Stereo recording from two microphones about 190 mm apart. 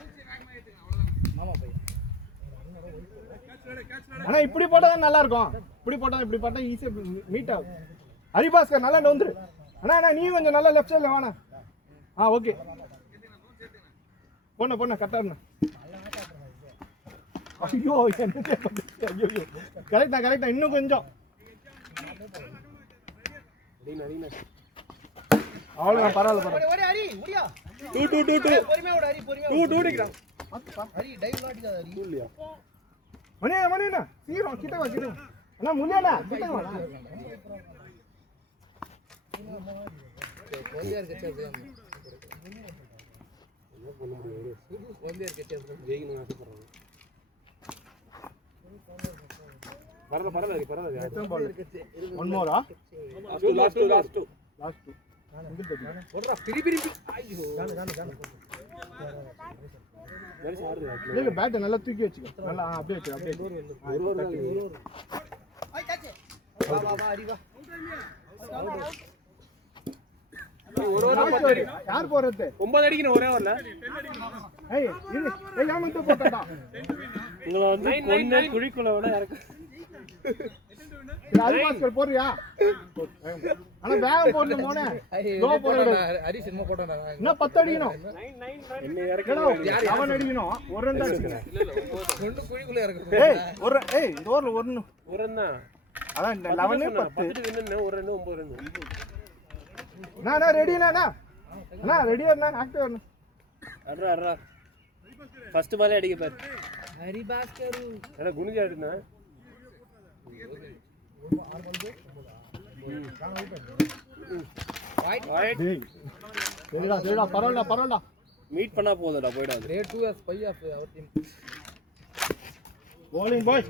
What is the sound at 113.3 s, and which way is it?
Speech, 5° left (ahead or behind).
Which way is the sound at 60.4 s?
55° right (ahead or behind).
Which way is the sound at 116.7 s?
30° left (ahead or behind).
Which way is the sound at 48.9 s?
Centre (ahead or behind).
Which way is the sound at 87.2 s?
25° left (ahead or behind).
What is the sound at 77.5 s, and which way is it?
Speech, 55° right (ahead or behind).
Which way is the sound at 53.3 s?
55° right (ahead or behind).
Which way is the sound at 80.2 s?
55° right (ahead or behind).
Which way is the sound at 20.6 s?
40° left (ahead or behind).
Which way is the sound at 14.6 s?
35° left (ahead or behind).